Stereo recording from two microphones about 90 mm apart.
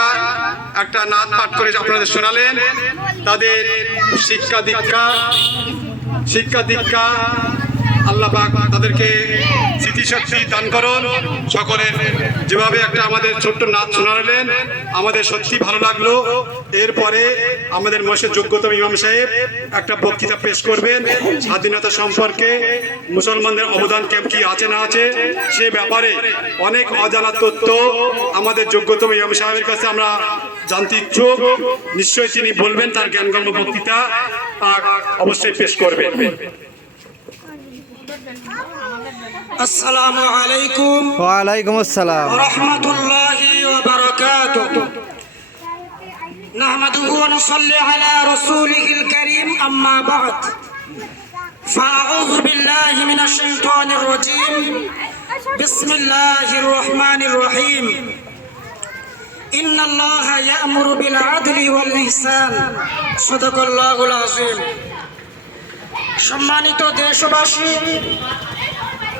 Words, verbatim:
একটা নাত পাঠ করে আপনাদের শোনালেন। তাদের শিক্ষা দীক্ষা শিক্ষা দীক্ষা আল্লাহ পাক তাদেরকে স্মৃতিশক্তি দান করুন সকলের। যেভাবে একটা আমাদের ছোট্ট নাচ শোনালেন আমাদের সত্যি ভালো লাগলো। এরপরে আমাদের মসজিদের যোগ্যতম ইমাম সাহেব একটা বক্তৃতা পেশ করবেন স্বাধীনতা সম্পর্কে, মুসলমানদের অবদান কি আছে না আছে সে ব্যাপারে অনেক অজানা তথ্য আমাদের যোগ্যতম ইমাম সাহেবের কাছে আমরা জানতে ইচ্ছুক। নিশ্চয়ই তিনি বলবেন, তার জ্ঞানগর্ভ বক্তৃতা অবশ্যই পেশ করবেন। আসসালামু আলাইকুম। ওয়া আলাইকুম আসসালাম ওয়া রাহমাতুল্লাহি ওয়া বারাকাতুহু। নাহমাদুহু ওয়া নুসাল্লি আলা রাসূলিহিল কারীম, আম্মা বা'দ। ফাআউযু বিল্লাহি মিনাশ শাইতানির রাজীম। বিসমিল্লাহির রাহমানির রাহিম। ইন্নাল্লাহা ইয়া'মুরু বিল আদলি ওয়াল ইহসান। সাদাকাল্লাহুল আযীম। সম্মানিত দেশবাসী,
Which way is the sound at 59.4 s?
30° left (ahead or behind).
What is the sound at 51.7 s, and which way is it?
A man's voice, 25° left (ahead or behind).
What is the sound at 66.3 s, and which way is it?
A man's voice, 30° left (ahead or behind).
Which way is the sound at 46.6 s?
25° left (ahead or behind).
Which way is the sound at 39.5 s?
30° left (ahead or behind).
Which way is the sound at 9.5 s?
5° left (ahead or behind).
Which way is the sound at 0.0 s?
15° left (ahead or behind).